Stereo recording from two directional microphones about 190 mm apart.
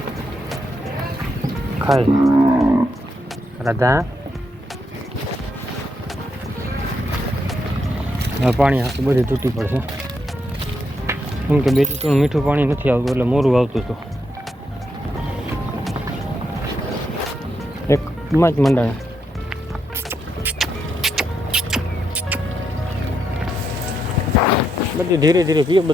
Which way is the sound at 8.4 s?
5° right (ahead or behind).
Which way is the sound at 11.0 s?
15° right (ahead or behind).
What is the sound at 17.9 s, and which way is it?
Speech, 15° left (ahead or behind).